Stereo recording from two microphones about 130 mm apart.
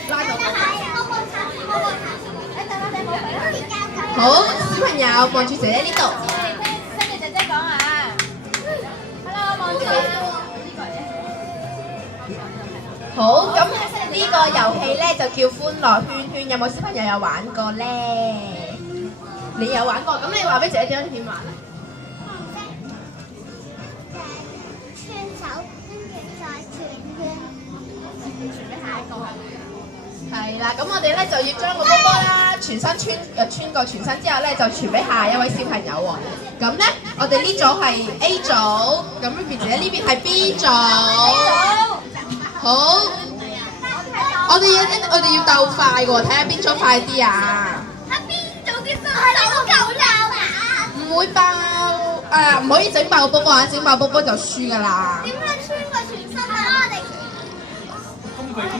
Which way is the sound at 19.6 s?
20° right (ahead or behind).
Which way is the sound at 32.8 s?
20° right (ahead or behind).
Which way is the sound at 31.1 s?
25° right (ahead or behind).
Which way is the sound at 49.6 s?
10° left (ahead or behind).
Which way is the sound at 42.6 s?
30° right (ahead or behind).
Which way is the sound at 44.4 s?
25° right (ahead or behind).